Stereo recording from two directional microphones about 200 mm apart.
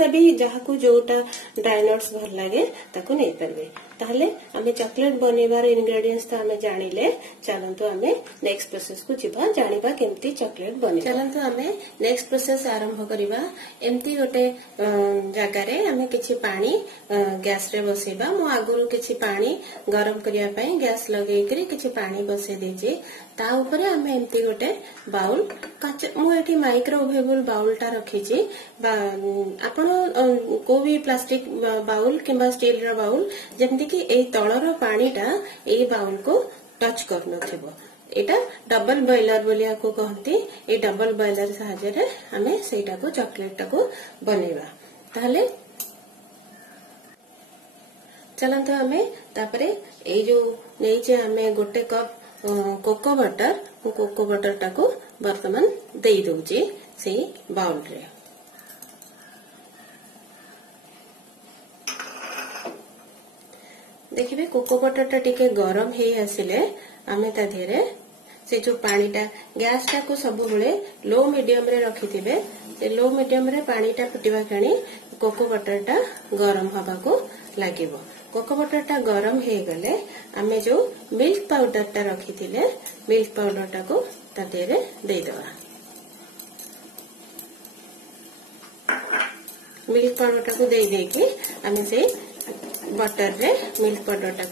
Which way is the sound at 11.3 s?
55° right (ahead or behind).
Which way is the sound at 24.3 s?
55° right (ahead or behind).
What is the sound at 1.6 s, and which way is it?
Speech, 40° right (ahead or behind).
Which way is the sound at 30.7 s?
55° right (ahead or behind).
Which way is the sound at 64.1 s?
55° right (ahead or behind).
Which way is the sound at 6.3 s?
40° right (ahead or behind).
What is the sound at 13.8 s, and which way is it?
A woman's voice, 55° right (ahead or behind).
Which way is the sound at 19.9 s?
55° right (ahead or behind).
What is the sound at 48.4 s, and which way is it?
A woman's voice, 60° right (ahead or behind).